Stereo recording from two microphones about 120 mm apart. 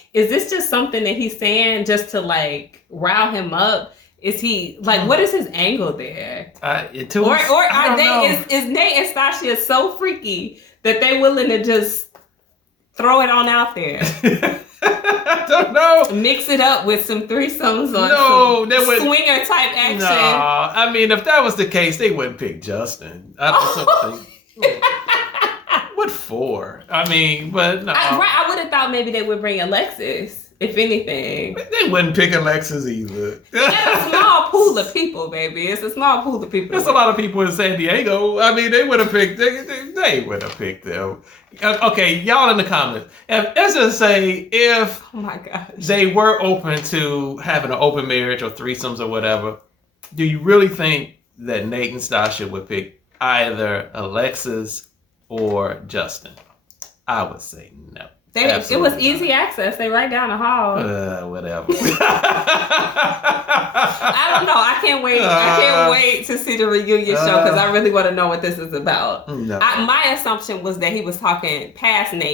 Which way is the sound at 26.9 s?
10° right (ahead or behind).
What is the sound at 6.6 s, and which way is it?
Speech, 10° right (ahead or behind).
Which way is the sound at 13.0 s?
30° left (ahead or behind).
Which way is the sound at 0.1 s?
30° left (ahead or behind).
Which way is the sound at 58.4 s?
35° left (ahead or behind).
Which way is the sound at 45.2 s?
35° left (ahead or behind).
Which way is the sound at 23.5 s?
35° left (ahead or behind).